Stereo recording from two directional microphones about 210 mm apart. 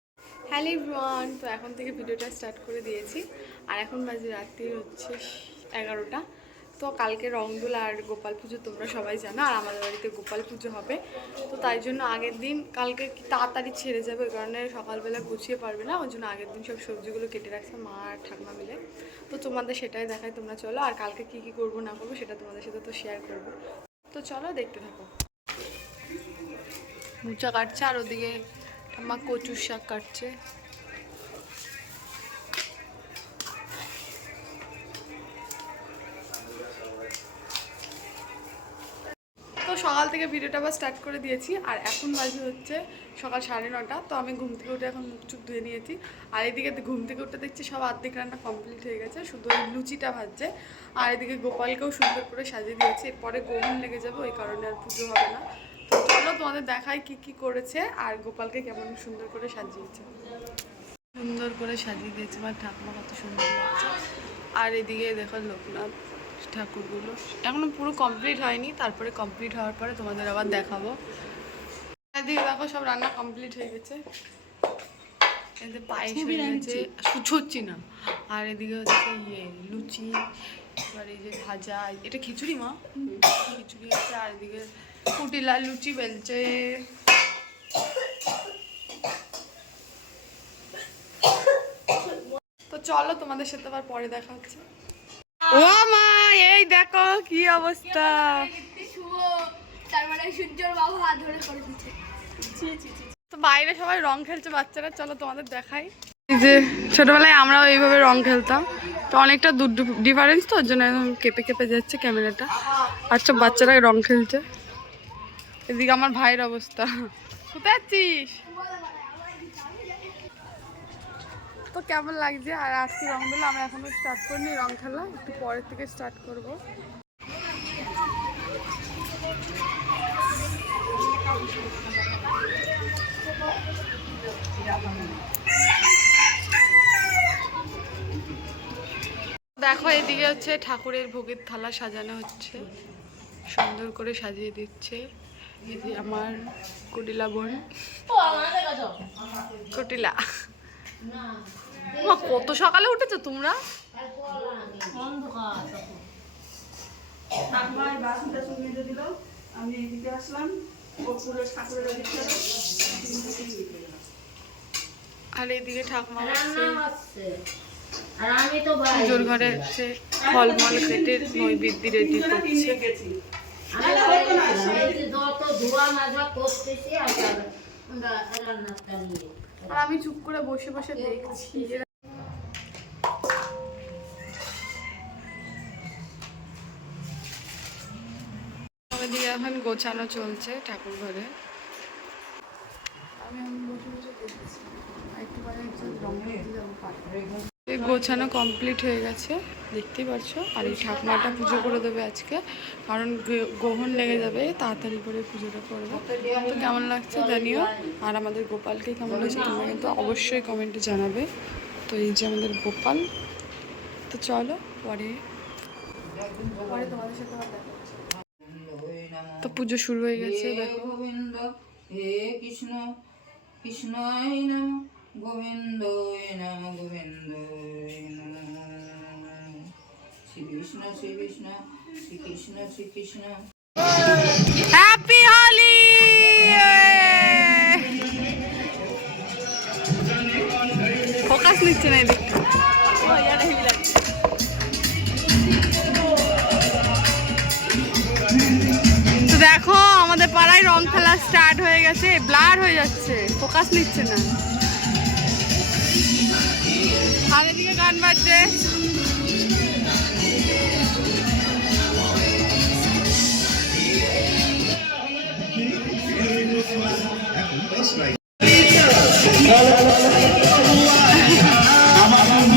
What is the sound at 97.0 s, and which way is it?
A woman's voice, 5° right (ahead or behind).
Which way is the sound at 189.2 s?
5° right (ahead or behind).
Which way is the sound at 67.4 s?
5° right (ahead or behind).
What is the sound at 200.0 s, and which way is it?
A woman's voice, 5° right (ahead or behind).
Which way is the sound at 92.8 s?
Centre (ahead or behind).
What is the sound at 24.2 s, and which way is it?
A woman's voice, centre (ahead or behind).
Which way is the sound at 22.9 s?
Centre (ahead or behind).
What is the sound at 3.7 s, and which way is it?
A woman's voice, centre (ahead or behind).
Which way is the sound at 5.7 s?
Centre (ahead or behind).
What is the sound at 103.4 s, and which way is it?
A woman's voice, 5° right (ahead or behind).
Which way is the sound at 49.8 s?
Centre (ahead or behind).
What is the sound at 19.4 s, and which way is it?
A woman's voice, centre (ahead or behind).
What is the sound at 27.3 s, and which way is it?
A woman's voice, 5° right (ahead or behind).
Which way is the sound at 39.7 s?
Centre (ahead or behind).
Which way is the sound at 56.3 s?
Centre (ahead or behind).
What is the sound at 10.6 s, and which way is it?
A woman's voice, centre (ahead or behind).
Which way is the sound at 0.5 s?
Centre (ahead or behind).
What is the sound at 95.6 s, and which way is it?
A child's voice, 30° left (ahead or behind).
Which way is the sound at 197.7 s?
5° right (ahead or behind).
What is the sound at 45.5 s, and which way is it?
Speech, centre (ahead or behind).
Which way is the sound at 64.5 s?
5° right (ahead or behind).